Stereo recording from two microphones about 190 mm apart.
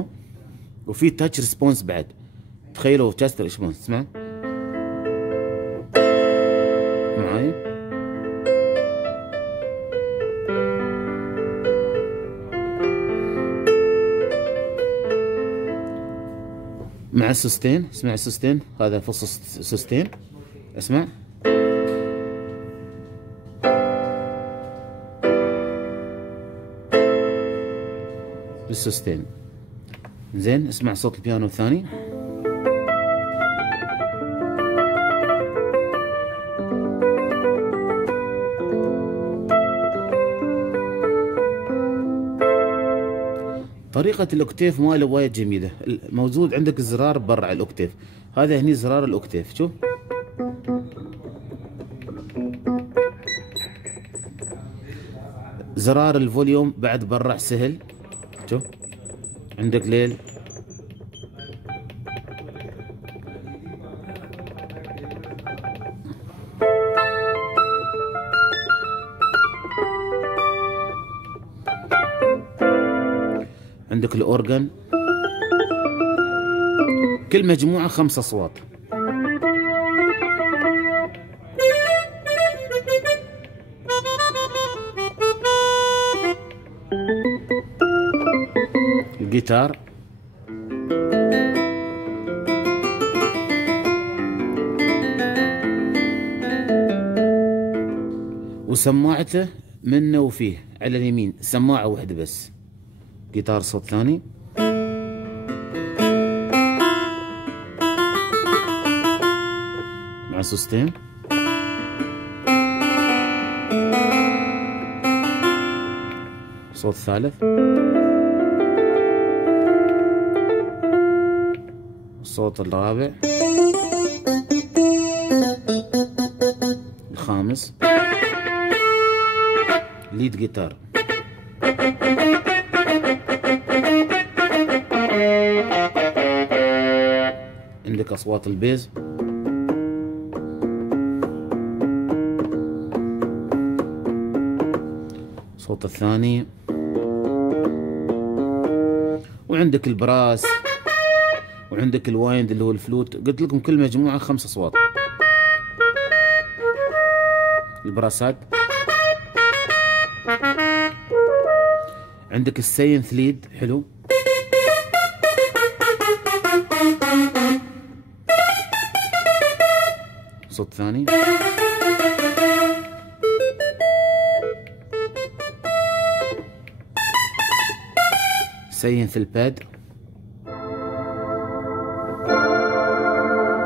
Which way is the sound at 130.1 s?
60° right (ahead or behind).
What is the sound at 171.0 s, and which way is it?
Music, 10° left (ahead or behind).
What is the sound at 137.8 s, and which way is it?
Speech, 65° right (ahead or behind).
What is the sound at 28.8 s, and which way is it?
Speech, 60° right (ahead or behind).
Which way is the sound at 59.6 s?
60° right (ahead or behind).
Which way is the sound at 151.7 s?
60° right (ahead or behind).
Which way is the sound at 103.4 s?
60° right (ahead or behind).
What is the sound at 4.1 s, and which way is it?
Music, 10° left (ahead or behind).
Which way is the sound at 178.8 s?
60° right (ahead or behind).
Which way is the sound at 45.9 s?
60° right (ahead or behind).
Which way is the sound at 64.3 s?
10° right (ahead or behind).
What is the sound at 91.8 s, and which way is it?
Piano, 10° left (ahead or behind).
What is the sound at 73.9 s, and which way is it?
Speech, 60° right (ahead or behind).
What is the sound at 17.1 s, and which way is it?
Speech, 60° right (ahead or behind).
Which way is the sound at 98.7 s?
60° right (ahead or behind).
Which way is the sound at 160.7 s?
10° left (ahead or behind).